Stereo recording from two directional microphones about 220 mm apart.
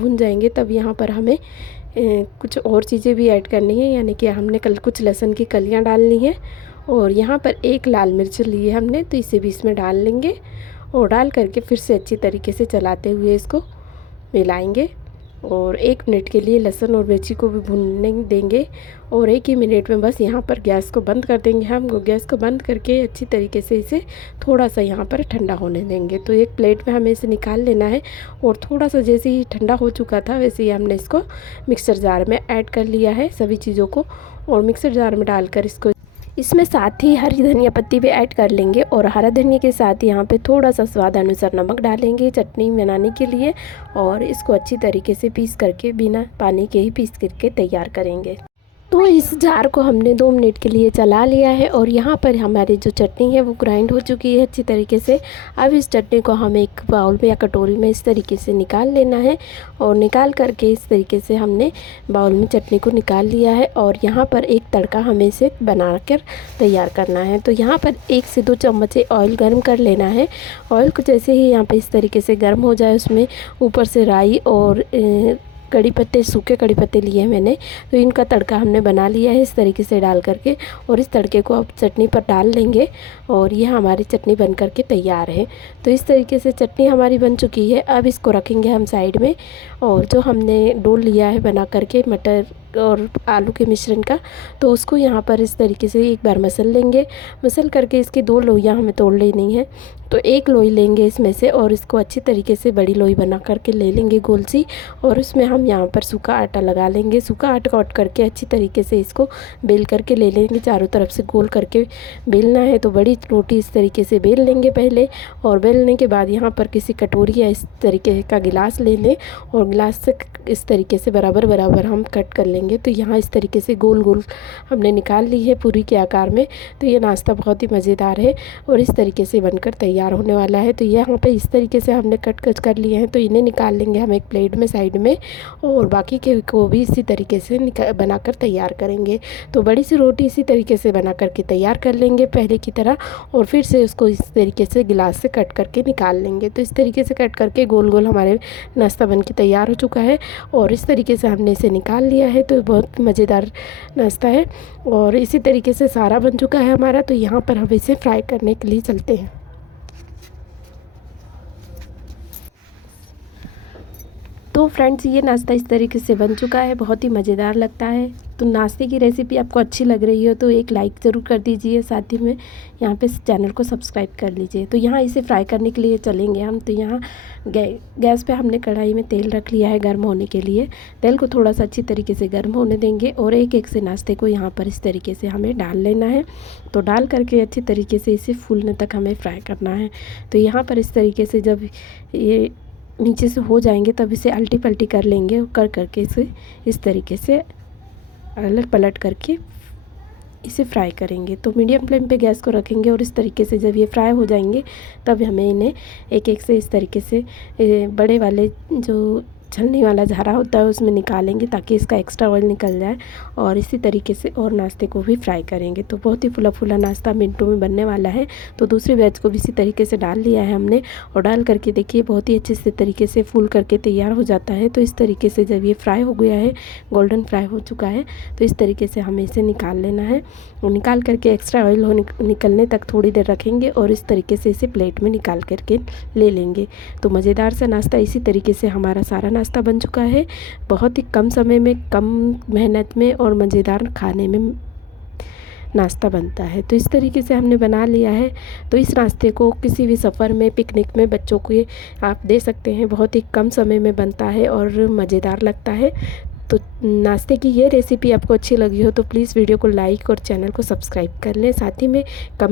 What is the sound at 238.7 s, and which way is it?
A woman's voice, 40° left (ahead or behind).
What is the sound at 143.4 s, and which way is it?
Speech, 45° left (ahead or behind).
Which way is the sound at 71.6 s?
45° left (ahead or behind).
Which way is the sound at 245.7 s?
45° left (ahead or behind).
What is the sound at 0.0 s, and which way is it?
A woman's voice, 40° left (ahead or behind).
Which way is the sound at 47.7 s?
40° left (ahead or behind).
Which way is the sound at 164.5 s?
40° left (ahead or behind).